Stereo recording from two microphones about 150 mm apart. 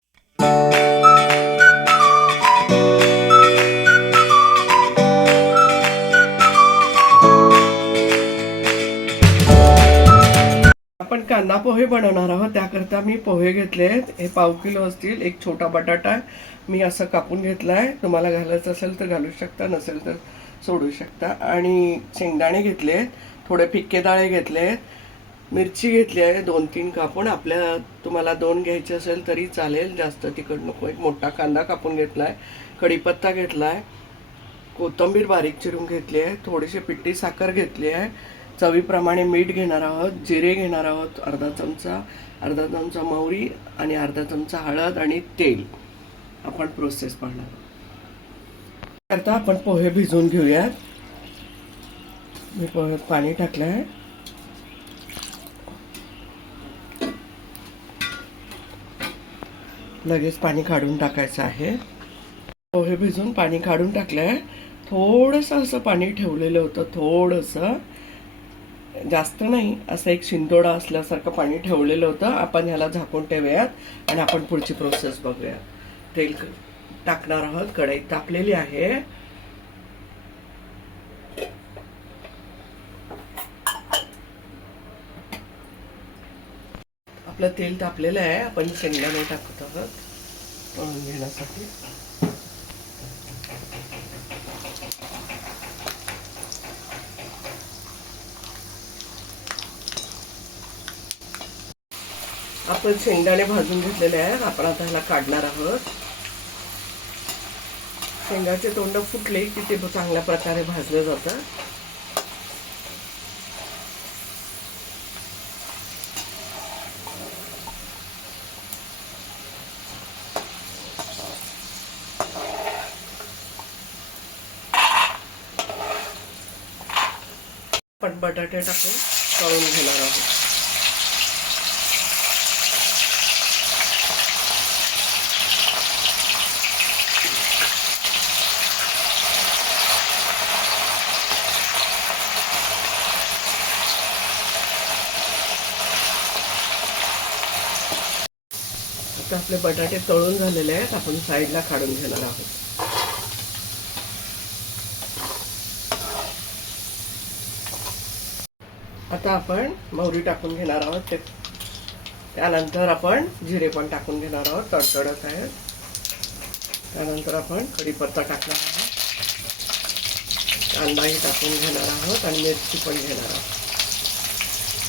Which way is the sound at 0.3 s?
Centre (ahead or behind).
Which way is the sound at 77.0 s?
55° left (ahead or behind).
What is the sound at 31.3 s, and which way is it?
Speech, 45° left (ahead or behind).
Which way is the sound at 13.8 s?
55° left (ahead or behind).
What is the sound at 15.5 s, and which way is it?
Speech, 50° left (ahead or behind).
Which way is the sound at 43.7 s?
35° left (ahead or behind).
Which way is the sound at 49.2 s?
40° left (ahead or behind).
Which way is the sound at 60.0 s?
35° left (ahead or behind).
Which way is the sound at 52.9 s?
40° left (ahead or behind).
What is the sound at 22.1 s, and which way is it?
Speech, 40° left (ahead or behind).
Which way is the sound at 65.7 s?
45° left (ahead or behind).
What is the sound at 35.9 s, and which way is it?
Speech, 35° left (ahead or behind).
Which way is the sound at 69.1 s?
45° left (ahead or behind).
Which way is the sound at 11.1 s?
50° left (ahead or behind).